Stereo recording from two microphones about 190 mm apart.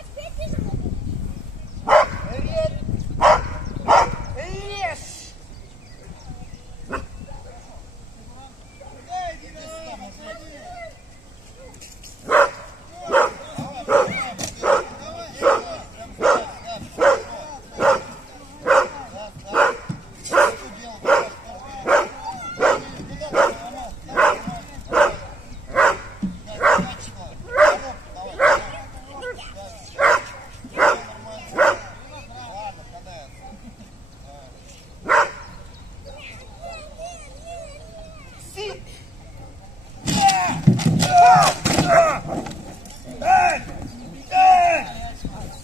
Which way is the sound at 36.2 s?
35° right (ahead or behind).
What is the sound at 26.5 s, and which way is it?
Bow-wow, 5° left (ahead or behind).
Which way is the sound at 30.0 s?
Centre (ahead or behind).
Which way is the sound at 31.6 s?
5° left (ahead or behind).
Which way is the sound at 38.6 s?
Centre (ahead or behind).